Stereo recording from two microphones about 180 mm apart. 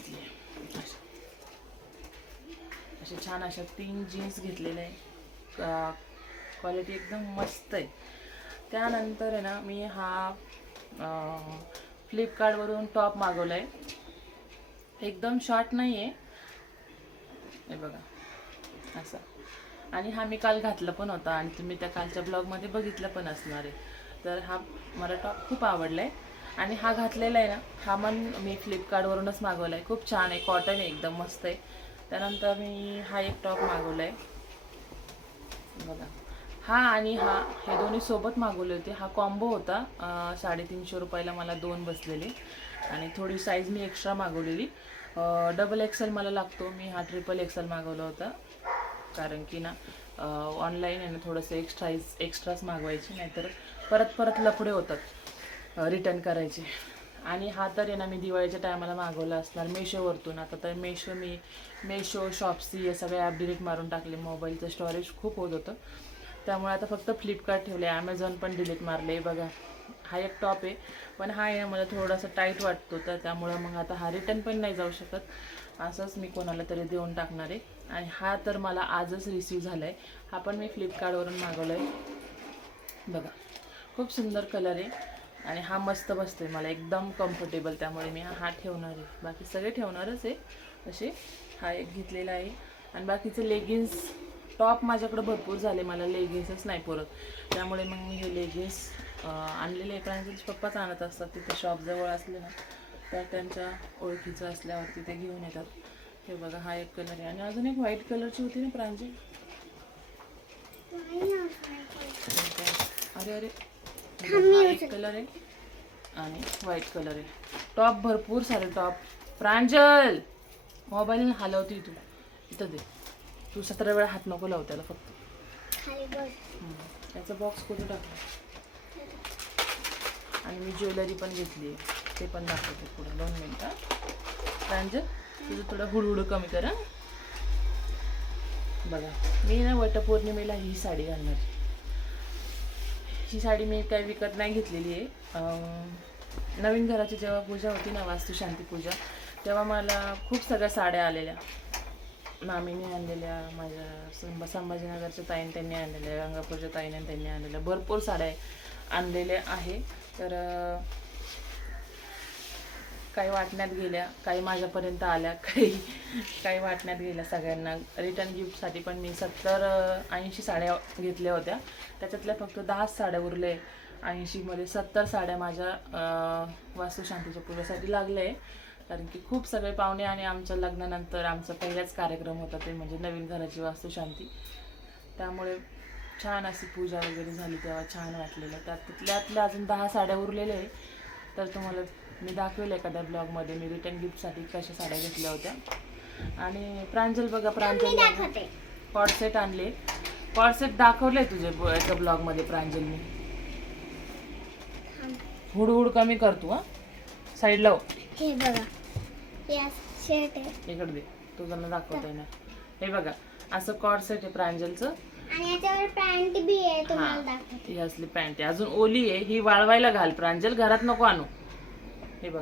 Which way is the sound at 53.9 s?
10° right (ahead or behind).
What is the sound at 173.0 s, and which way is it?
Speech, 5° right (ahead or behind).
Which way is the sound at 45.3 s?
5° right (ahead or behind).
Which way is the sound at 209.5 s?
30° right (ahead or behind).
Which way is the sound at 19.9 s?
5° right (ahead or behind).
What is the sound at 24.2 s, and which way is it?
Speech, 5° right (ahead or behind).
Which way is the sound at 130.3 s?
15° right (ahead or behind).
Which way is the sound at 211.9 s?
20° right (ahead or behind).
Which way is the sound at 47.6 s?
5° right (ahead or behind).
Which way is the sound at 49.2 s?
Centre (ahead or behind).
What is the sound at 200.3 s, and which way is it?
A woman's voice, 5° right (ahead or behind).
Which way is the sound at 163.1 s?
5° right (ahead or behind).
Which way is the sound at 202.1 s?
20° right (ahead or behind).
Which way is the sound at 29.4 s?
10° right (ahead or behind).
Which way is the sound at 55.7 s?
5° right (ahead or behind).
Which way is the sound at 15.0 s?
5° right (ahead or behind).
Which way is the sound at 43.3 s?
5° right (ahead or behind).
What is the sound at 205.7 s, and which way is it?
A woman's voice, 25° right (ahead or behind).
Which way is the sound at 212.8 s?
10° left (ahead or behind).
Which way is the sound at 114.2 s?
60° right (ahead or behind).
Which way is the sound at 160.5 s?
5° right (ahead or behind).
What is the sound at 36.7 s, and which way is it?
A woman's voice, 5° right (ahead or behind).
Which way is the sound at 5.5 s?
10° right (ahead or behind).